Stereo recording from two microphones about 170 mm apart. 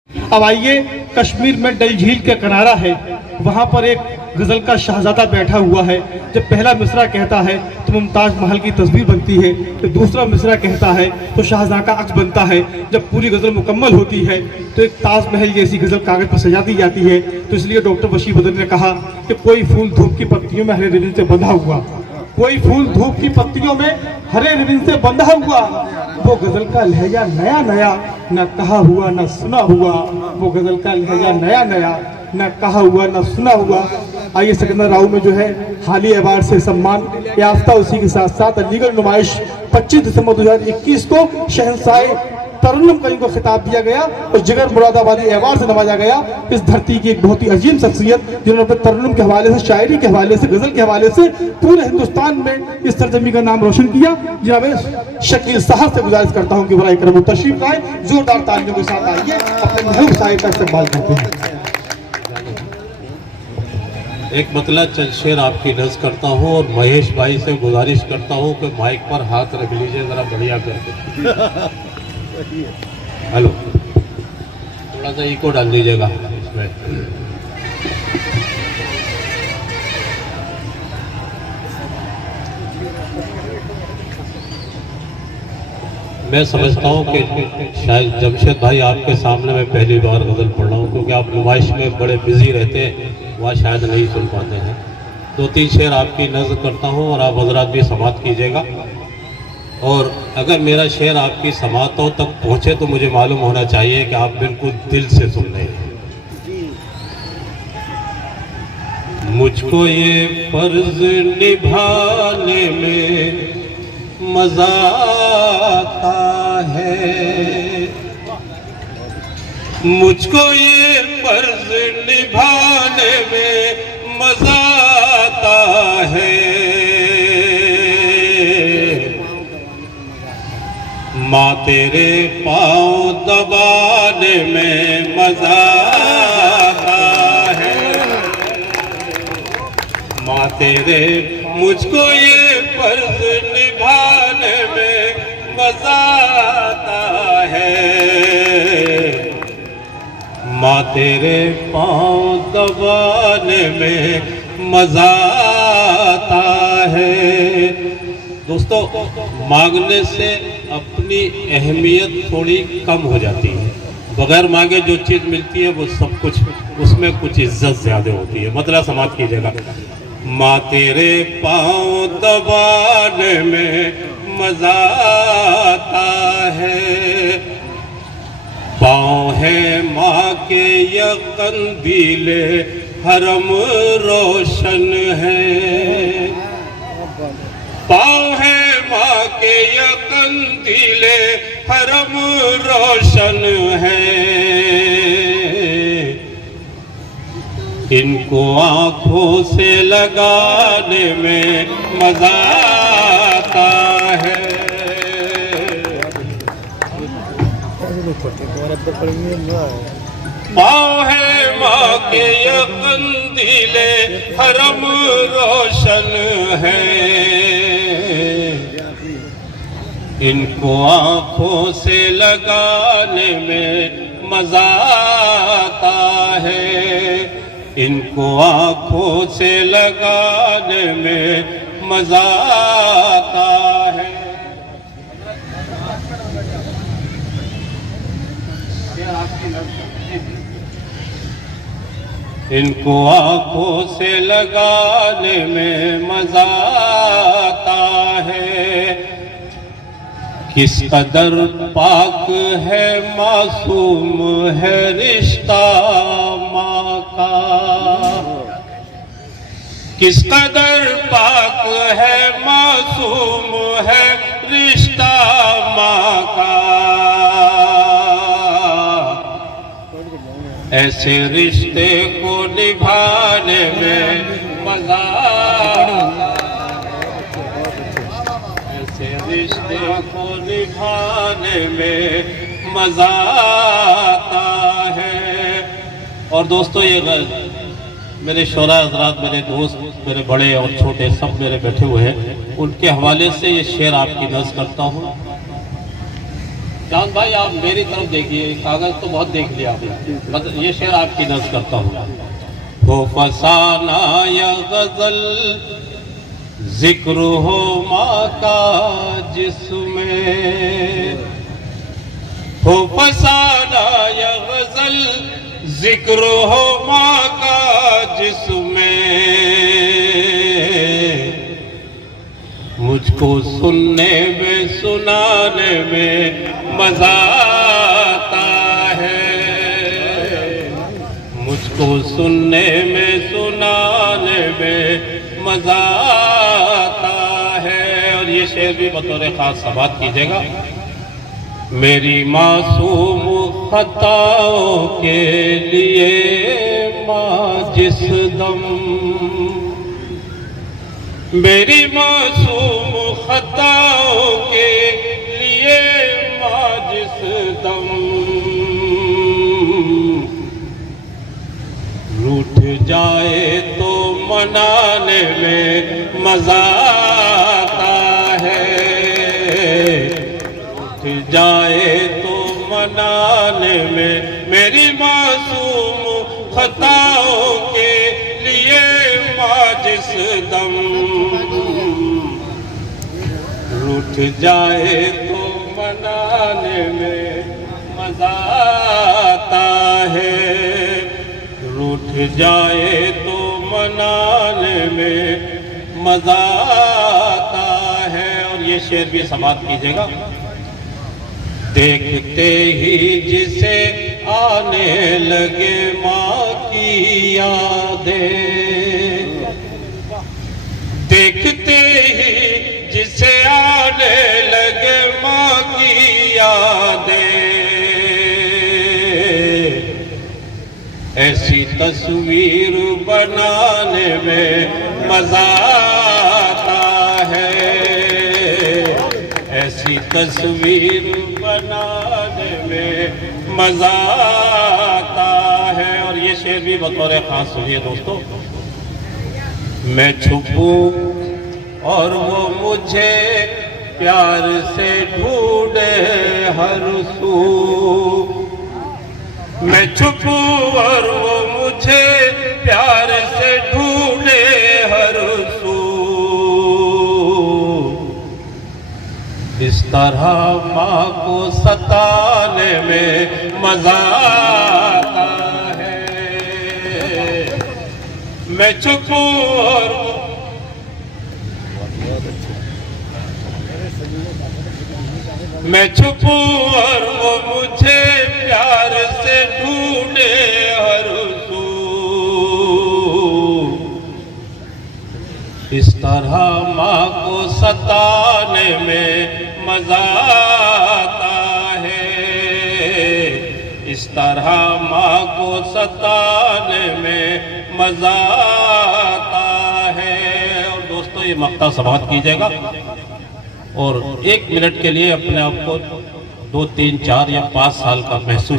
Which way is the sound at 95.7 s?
20° right (ahead or behind).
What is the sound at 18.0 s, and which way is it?
A man's voice, 20° left (ahead or behind).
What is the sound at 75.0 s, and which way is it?
A man's voice, 25° right (ahead or behind).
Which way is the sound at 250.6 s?
25° right (ahead or behind).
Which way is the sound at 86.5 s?
25° right (ahead or behind).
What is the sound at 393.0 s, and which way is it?
Music, 25° right (ahead or behind).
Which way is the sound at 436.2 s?
25° right (ahead or behind).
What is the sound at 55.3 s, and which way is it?
A man's voice, 20° right (ahead or behind).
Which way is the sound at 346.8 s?
30° right (ahead or behind).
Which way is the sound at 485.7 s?
25° right (ahead or behind).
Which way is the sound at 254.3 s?
25° right (ahead or behind).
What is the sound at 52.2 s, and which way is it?
A man's voice, 25° right (ahead or behind).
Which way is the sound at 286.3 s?
25° right (ahead or behind).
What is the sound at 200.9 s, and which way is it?
Music, 25° right (ahead or behind).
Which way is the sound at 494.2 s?
30° right (ahead or behind).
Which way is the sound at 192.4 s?
20° right (ahead or behind).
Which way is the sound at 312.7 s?
25° right (ahead or behind).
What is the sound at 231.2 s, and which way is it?
Chant, 25° right (ahead or behind).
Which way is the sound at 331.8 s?
30° right (ahead or behind).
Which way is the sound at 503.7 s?
30° right (ahead or behind).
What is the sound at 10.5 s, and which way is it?
A man's voice, 20° left (ahead or behind).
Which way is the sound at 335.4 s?
30° right (ahead or behind).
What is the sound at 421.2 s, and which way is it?
Speech, 25° right (ahead or behind).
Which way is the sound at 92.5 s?
20° right (ahead or behind).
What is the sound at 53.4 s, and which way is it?
A man's voice, 10° left (ahead or behind).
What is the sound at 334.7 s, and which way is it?
Chant, 30° right (ahead or behind).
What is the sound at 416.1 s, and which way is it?
Music, 25° right (ahead or behind).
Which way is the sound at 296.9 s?
25° right (ahead or behind).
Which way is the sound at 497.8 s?
30° right (ahead or behind).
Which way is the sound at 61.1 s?
70° left (ahead or behind).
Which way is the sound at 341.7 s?
30° right (ahead or behind).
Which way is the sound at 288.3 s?
25° right (ahead or behind).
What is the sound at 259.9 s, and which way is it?
Music, 25° right (ahead or behind).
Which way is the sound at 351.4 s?
30° right (ahead or behind).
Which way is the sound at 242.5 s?
25° right (ahead or behind).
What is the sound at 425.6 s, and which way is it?
Music, 25° right (ahead or behind).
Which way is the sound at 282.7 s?
25° right (ahead or behind).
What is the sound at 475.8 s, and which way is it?
Music, 25° right (ahead or behind).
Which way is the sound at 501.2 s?
30° right (ahead or behind).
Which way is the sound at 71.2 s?
90° left.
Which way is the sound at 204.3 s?
65° right (ahead or behind).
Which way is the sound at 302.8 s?
25° right (ahead or behind).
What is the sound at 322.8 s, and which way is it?
Speech, 25° right (ahead or behind).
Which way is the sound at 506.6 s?
30° right (ahead or behind).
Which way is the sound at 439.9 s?
25° right (ahead or behind).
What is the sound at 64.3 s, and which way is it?
A man's voice, 25° right (ahead or behind).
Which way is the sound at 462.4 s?
25° right (ahead or behind).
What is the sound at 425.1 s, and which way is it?
A man's voice, 25° right (ahead or behind).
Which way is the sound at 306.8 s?
25° right (ahead or behind).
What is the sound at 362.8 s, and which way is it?
Mantra, 25° right (ahead or behind).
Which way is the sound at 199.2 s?
15° left (ahead or behind).